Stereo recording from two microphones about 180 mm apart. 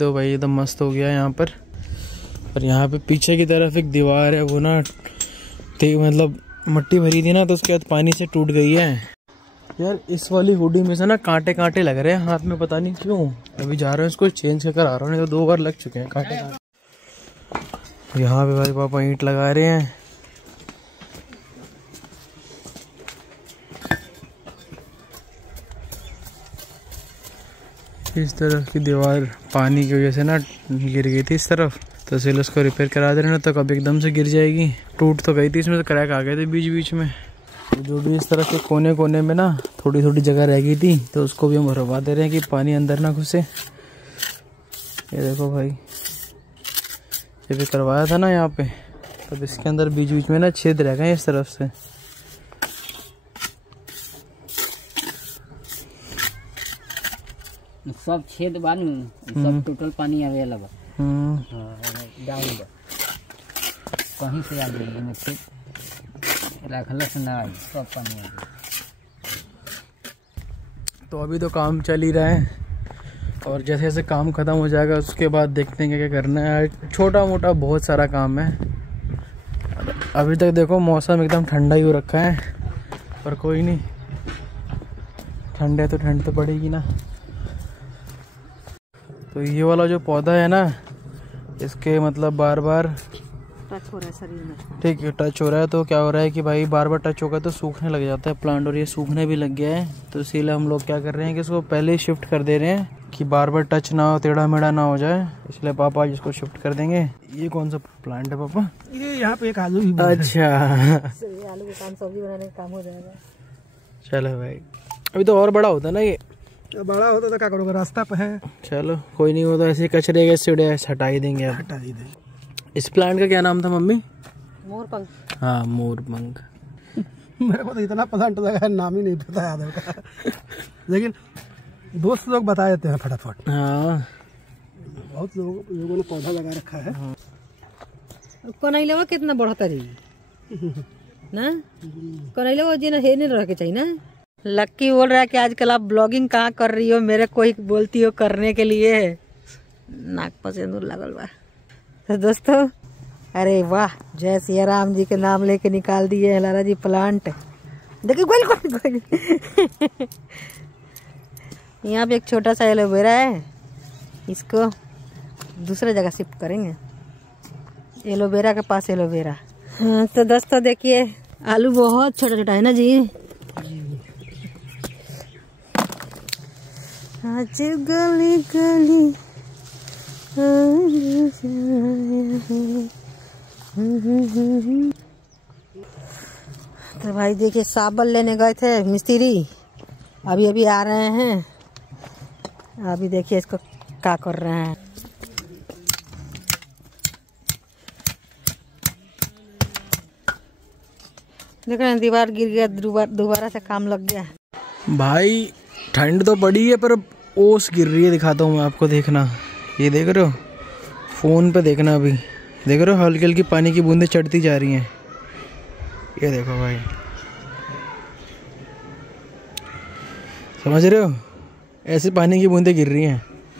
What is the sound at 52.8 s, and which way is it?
Printer, 30° right (ahead or behind).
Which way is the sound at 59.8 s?
50° left (ahead or behind).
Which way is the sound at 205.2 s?
25° left (ahead or behind).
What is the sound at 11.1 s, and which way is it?
Speech, 10° left (ahead or behind).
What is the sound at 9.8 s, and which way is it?
Speech, 20° left (ahead or behind).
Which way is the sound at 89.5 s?
5° left (ahead or behind).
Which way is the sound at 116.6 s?
90° left.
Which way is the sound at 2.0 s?
25° left (ahead or behind).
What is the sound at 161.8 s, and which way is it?
A woman's voice, 5° left (ahead or behind).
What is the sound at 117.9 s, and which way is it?
Speech, centre (ahead or behind).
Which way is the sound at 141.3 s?
55° right (ahead or behind).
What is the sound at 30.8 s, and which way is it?
Speech, 10° left (ahead or behind).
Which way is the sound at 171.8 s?
30° right (ahead or behind).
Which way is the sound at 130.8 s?
Centre (ahead or behind).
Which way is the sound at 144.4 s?
5° left (ahead or behind).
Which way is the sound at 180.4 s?
15° left (ahead or behind).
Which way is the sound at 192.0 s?
10° left (ahead or behind).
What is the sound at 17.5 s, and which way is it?
Speech, 10° left (ahead or behind).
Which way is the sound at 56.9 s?
30° left (ahead or behind).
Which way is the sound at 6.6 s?
25° left (ahead or behind).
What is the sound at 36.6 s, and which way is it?
Speech, centre (ahead or behind).